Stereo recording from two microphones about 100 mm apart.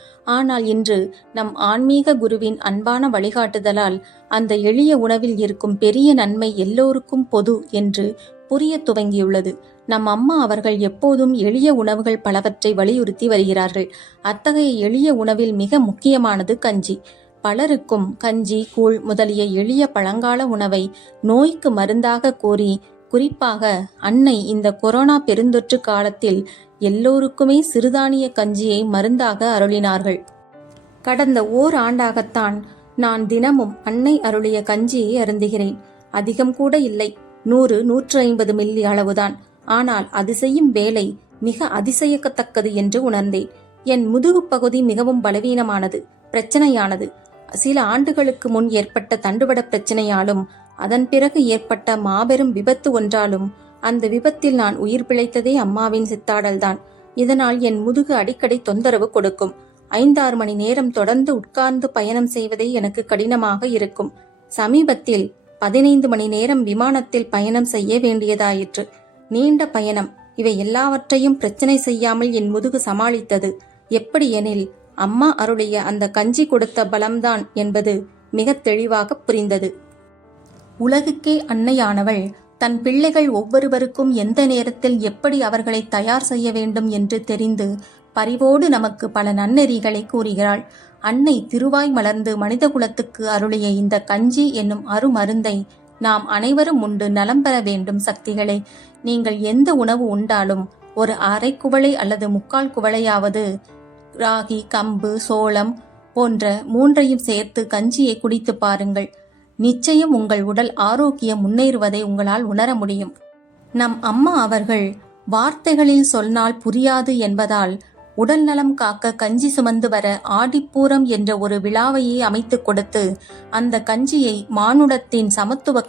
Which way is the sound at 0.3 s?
55° right (ahead or behind).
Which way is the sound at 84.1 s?
40° right (ahead or behind).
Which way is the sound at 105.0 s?
45° right (ahead or behind).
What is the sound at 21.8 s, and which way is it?
A woman's voice, 55° right (ahead or behind).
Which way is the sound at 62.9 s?
55° right (ahead or behind).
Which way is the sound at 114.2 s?
40° right (ahead or behind).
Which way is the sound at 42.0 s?
50° right (ahead or behind).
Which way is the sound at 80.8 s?
40° right (ahead or behind).